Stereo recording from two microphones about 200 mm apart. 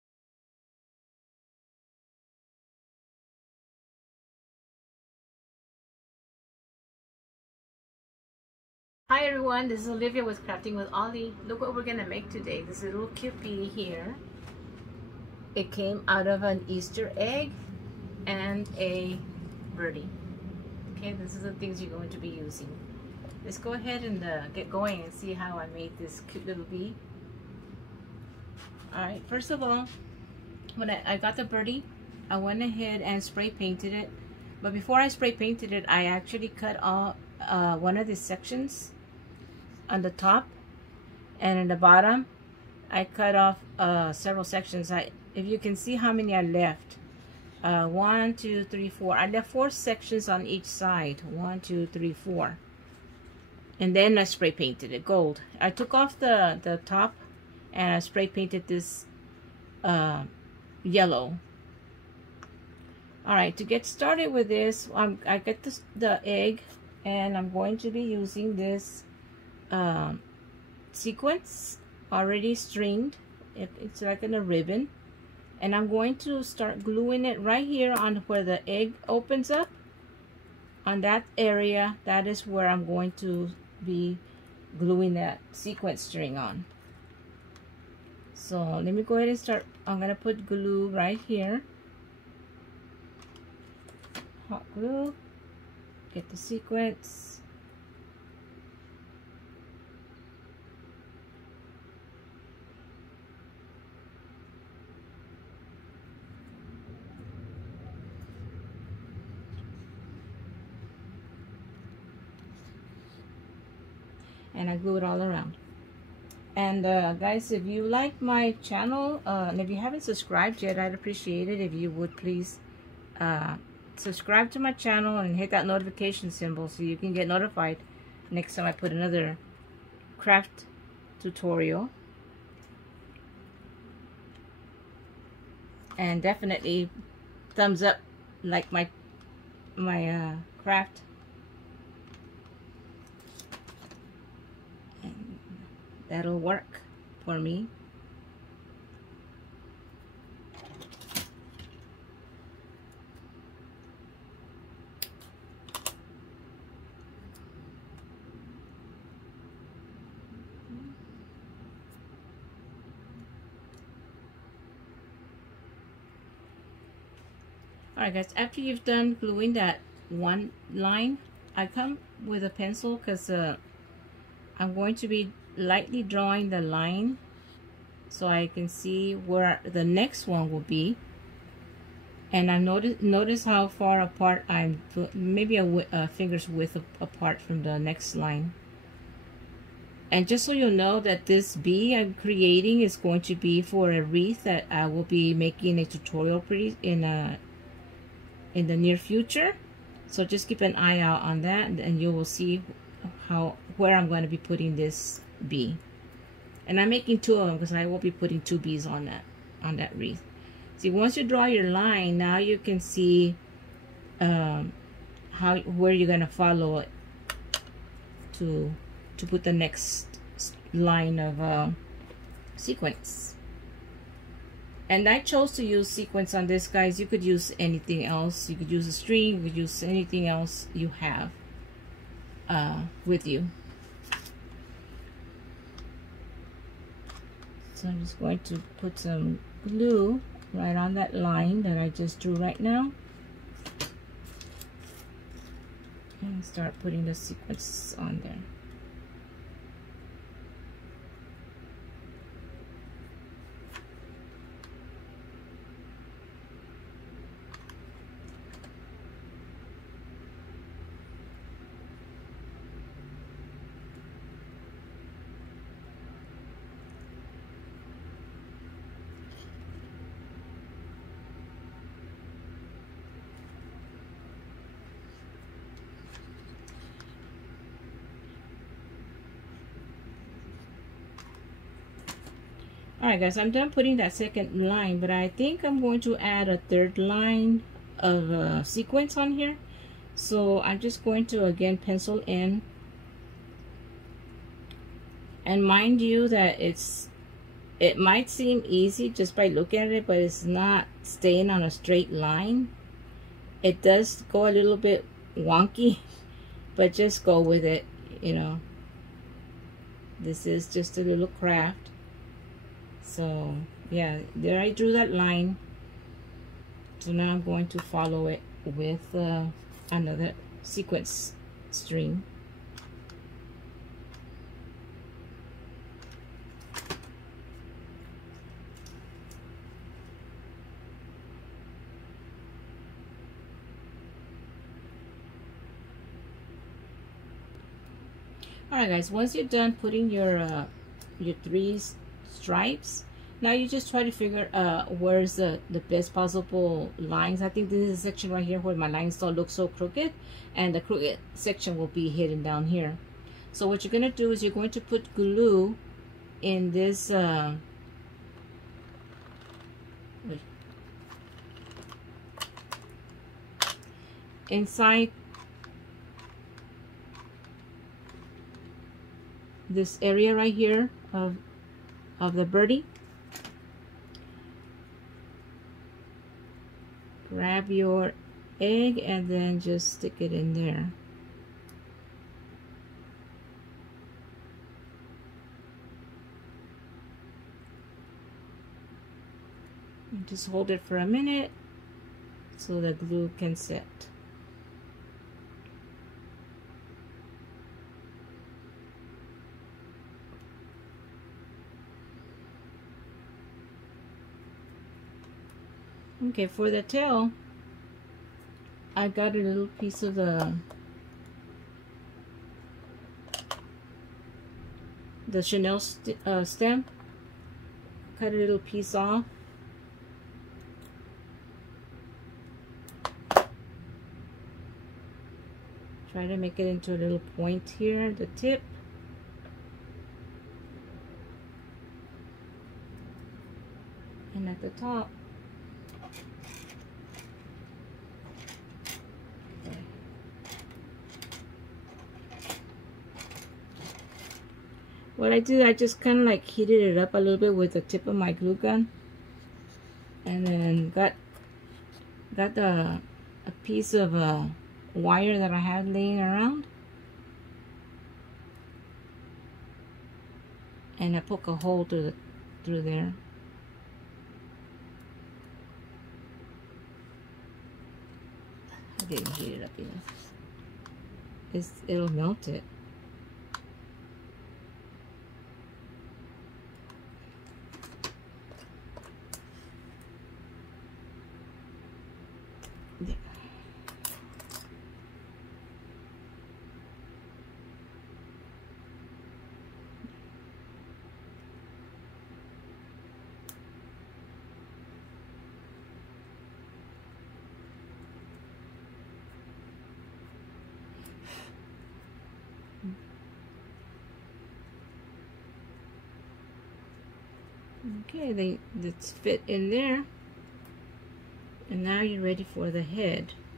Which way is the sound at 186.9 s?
35° right (ahead or behind).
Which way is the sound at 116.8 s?
30° right (ahead or behind).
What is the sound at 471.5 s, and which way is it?
Speech, 30° right (ahead or behind).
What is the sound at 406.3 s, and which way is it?
Speech, 35° right (ahead or behind).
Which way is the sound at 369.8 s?
30° right (ahead or behind).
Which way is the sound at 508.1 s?
40° right (ahead or behind).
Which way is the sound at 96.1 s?
35° right (ahead or behind).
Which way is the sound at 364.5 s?
30° right (ahead or behind).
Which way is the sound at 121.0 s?
50° right (ahead or behind).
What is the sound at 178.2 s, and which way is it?
Speech, 35° right (ahead or behind).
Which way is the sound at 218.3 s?
35° right (ahead or behind).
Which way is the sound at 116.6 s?
35° right (ahead or behind).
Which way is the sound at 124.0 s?
45° right (ahead or behind).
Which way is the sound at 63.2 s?
35° right (ahead or behind).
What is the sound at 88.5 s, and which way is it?
Speech, 35° right (ahead or behind).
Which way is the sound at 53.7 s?
45° right (ahead or behind).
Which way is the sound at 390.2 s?
40° right (ahead or behind).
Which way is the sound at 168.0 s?
40° right (ahead or behind).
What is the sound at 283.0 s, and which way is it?
Speech, 30° right (ahead or behind).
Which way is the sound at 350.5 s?
30° right (ahead or behind).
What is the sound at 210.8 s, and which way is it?
Speech, 40° right (ahead or behind).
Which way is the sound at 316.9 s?
35° right (ahead or behind).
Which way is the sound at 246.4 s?
35° right (ahead or behind).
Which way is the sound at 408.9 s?
30° right (ahead or behind).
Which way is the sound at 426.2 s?
35° right (ahead or behind).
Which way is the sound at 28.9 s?
30° right (ahead or behind).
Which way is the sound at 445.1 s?
35° right (ahead or behind).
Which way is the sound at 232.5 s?
40° right (ahead or behind).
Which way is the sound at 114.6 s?
35° right (ahead or behind).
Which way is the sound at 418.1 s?
35° right (ahead or behind).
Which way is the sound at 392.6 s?
35° right (ahead or behind).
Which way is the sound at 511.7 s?
40° right (ahead or behind).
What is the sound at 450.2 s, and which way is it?
Speech, 35° right (ahead or behind).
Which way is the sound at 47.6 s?
40° right (ahead or behind).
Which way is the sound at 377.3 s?
35° right (ahead or behind).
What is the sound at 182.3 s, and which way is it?
Speech, 35° right (ahead or behind).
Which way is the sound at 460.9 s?
35° right (ahead or behind).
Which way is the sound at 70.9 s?
35° right (ahead or behind).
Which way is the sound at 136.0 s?
30° right (ahead or behind).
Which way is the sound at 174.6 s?
45° right (ahead or behind).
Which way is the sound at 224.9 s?
40° right (ahead or behind).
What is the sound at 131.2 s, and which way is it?
A woman's voice, 35° right (ahead or behind).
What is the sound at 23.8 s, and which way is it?
Speech, centre (ahead or behind).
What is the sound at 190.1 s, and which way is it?
Speech, 35° right (ahead or behind).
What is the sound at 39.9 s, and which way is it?
A woman's voice, 40° right (ahead or behind).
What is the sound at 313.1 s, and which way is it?
Speech, 35° right (ahead or behind).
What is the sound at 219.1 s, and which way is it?
Speech, 35° right (ahead or behind).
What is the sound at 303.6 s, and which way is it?
Speech, 30° right (ahead or behind).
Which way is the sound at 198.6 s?
35° right (ahead or behind).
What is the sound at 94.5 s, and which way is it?
Speech, 35° right (ahead or behind).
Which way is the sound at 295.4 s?
35° right (ahead or behind).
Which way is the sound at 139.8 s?
30° right (ahead or behind).